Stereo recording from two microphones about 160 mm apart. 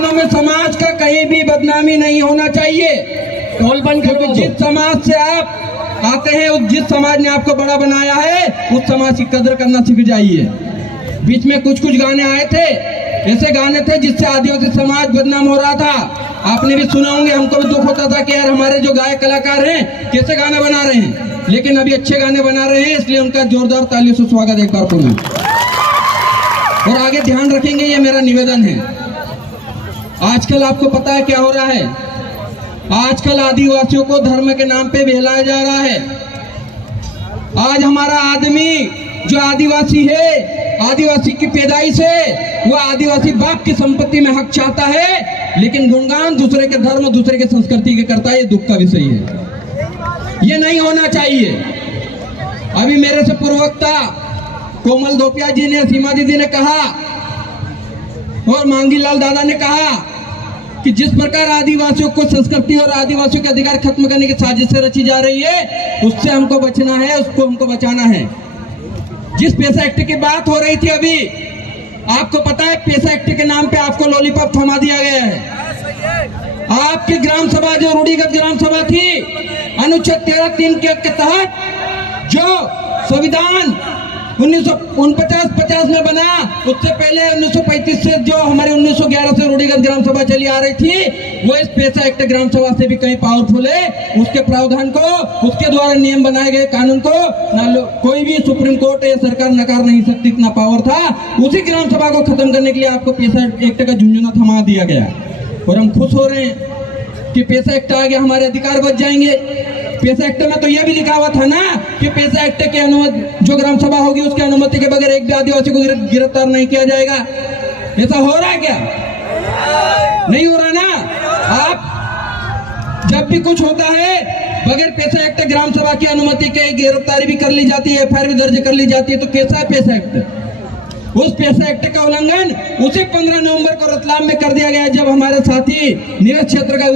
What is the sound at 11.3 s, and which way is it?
A man's voice, 50° left (ahead or behind).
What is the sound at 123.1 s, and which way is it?
A man's voice, 60° left (ahead or behind).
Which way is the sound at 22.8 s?
45° left (ahead or behind).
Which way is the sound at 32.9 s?
45° left (ahead or behind).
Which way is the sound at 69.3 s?
60° left (ahead or behind).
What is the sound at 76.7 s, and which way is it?
A man's voice, 55° left (ahead or behind).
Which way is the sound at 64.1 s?
55° left (ahead or behind).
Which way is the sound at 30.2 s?
45° left (ahead or behind).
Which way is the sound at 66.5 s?
60° left (ahead or behind).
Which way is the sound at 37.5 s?
45° left (ahead or behind).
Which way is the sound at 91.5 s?
60° left (ahead or behind).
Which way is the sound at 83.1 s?
65° left (ahead or behind).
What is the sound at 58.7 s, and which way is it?
A man's voice, 55° left (ahead or behind).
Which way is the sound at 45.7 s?
55° left (ahead or behind).